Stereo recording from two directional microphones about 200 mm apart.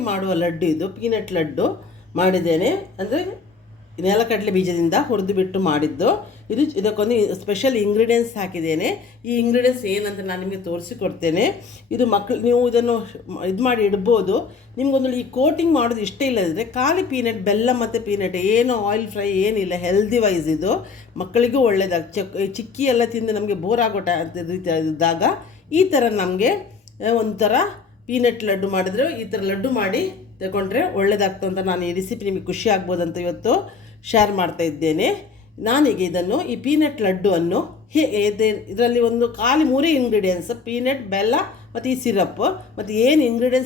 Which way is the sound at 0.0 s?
35° left (ahead or behind).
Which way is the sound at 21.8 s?
35° left (ahead or behind).